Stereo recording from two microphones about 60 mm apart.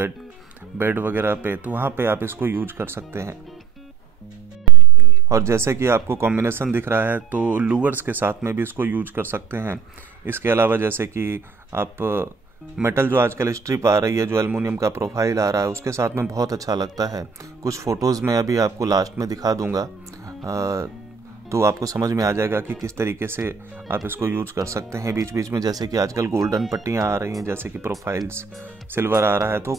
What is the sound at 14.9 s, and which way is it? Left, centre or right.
Speech, right.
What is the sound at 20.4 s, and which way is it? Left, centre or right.
Speech, right.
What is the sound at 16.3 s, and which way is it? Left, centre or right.
Speech, right.